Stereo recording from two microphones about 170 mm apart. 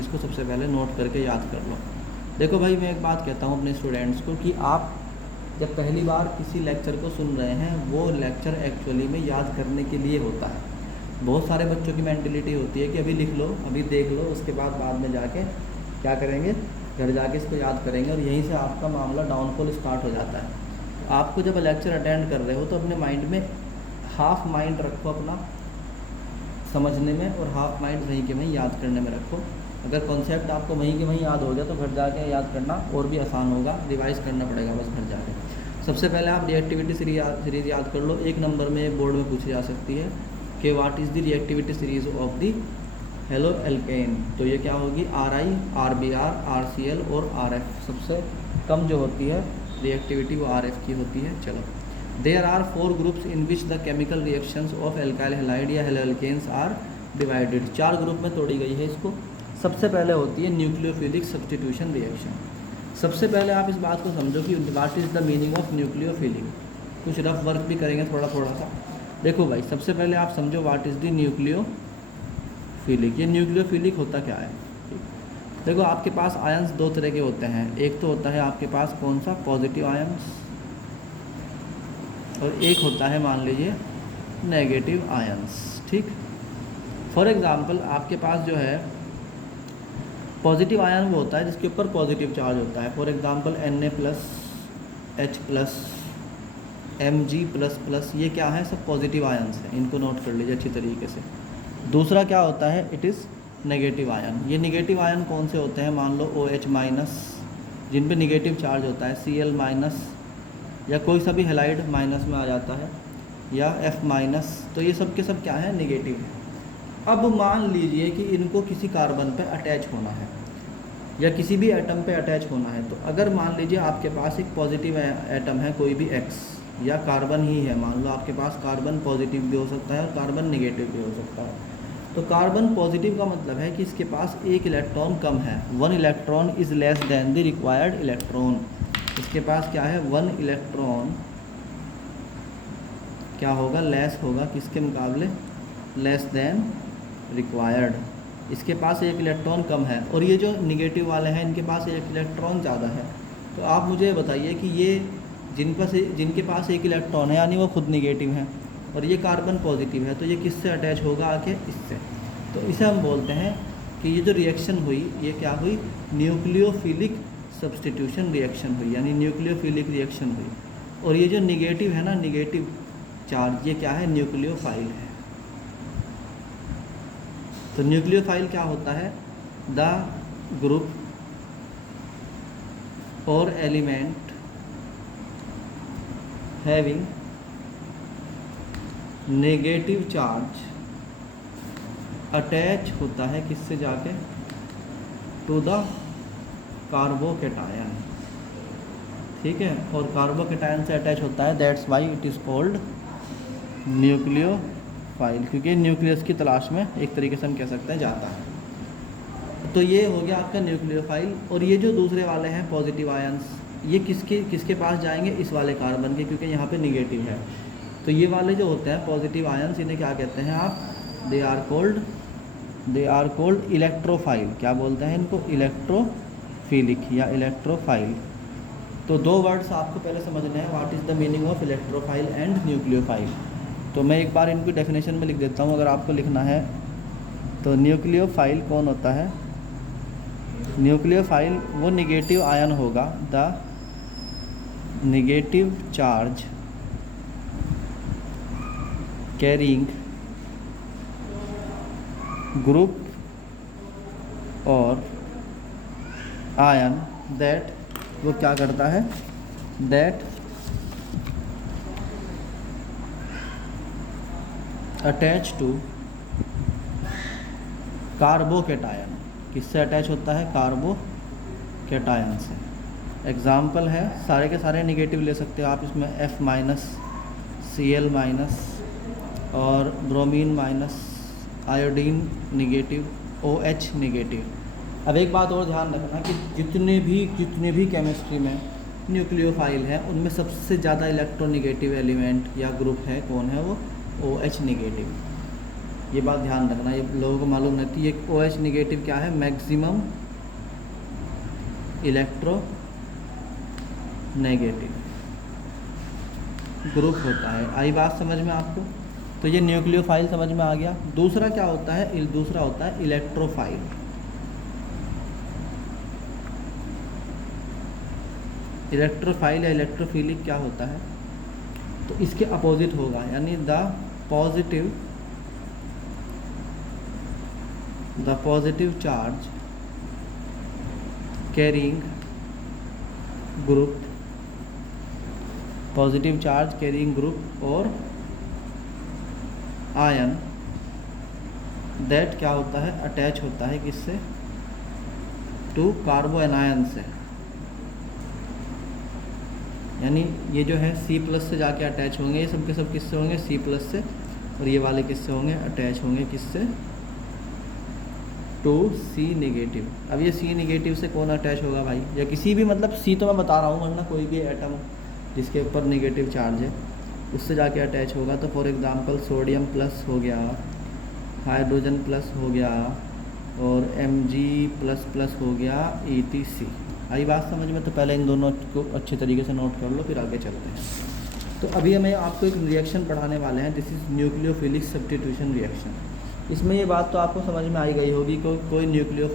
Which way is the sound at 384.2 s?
55° left (ahead or behind).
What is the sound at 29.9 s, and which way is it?
A man's voice, 50° left (ahead or behind).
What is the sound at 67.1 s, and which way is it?
Speech, 50° left (ahead or behind).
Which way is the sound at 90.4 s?
55° left (ahead or behind).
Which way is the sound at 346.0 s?
55° left (ahead or behind).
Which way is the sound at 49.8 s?
45° left (ahead or behind).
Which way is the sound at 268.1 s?
45° left (ahead or behind).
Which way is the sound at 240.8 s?
60° left (ahead or behind).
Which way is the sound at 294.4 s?
45° left (ahead or behind).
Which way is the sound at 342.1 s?
50° left (ahead or behind).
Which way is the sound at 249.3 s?
40° left (ahead or behind).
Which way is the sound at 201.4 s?
25° left (ahead or behind).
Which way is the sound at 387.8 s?
20° left (ahead or behind).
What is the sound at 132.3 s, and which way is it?
A man's voice, 50° left (ahead or behind).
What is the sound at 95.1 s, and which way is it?
A man's voice, 50° left (ahead or behind).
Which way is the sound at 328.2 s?
55° left (ahead or behind).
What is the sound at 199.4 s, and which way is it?
Speech, 45° left (ahead or behind).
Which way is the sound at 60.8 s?
55° left (ahead or behind).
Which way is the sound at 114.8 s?
50° left (ahead or behind).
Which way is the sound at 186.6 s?
45° left (ahead or behind).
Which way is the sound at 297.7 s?
60° left (ahead or behind).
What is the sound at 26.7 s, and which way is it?
Speech, 40° left (ahead or behind).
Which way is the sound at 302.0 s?
55° left (ahead or behind).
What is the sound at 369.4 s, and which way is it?
Speech, 60° left (ahead or behind).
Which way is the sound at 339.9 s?
55° left (ahead or behind).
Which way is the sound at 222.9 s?
50° left (ahead or behind).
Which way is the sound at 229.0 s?
45° left (ahead or behind).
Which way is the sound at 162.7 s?
50° left (ahead or behind).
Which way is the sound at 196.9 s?
45° left (ahead or behind).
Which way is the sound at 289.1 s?
60° left (ahead or behind).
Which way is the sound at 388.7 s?
55° left (ahead or behind).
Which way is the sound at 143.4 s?
50° left (ahead or behind).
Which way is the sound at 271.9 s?
45° left (ahead or behind).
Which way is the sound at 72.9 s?
50° left (ahead or behind).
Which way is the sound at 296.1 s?
50° left (ahead or behind).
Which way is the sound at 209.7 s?
50° left (ahead or behind).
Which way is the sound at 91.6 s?
45° left (ahead or behind).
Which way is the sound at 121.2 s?
55° left (ahead or behind).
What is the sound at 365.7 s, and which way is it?
A man's voice, 55° left (ahead or behind).